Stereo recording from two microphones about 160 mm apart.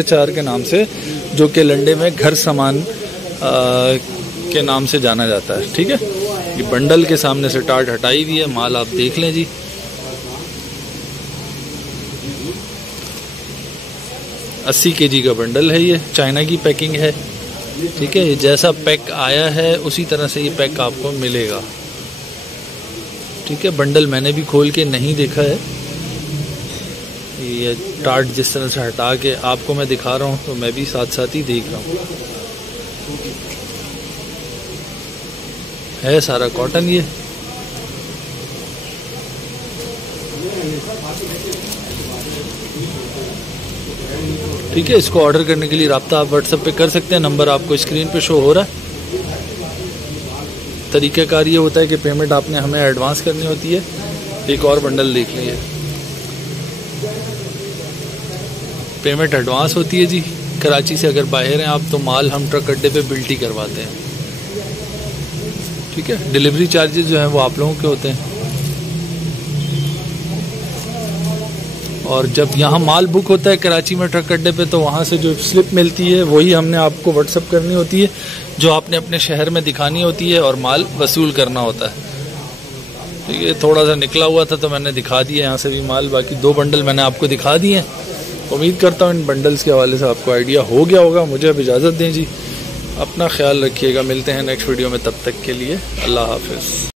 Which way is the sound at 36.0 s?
Centre (ahead or behind).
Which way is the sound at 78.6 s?
Centre (ahead or behind).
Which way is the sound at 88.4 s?
5° right (ahead or behind).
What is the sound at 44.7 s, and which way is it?
A man's voice, 5° right (ahead or behind).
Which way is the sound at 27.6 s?
10° right (ahead or behind).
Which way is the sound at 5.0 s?
15° right (ahead or behind).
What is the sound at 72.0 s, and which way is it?
A man's voice, 10° right (ahead or behind).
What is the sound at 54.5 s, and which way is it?
A man's voice, centre (ahead or behind).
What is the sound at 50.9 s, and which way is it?
A man's voice, 5° right (ahead or behind).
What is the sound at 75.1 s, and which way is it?
A man's voice, 35° right (ahead or behind).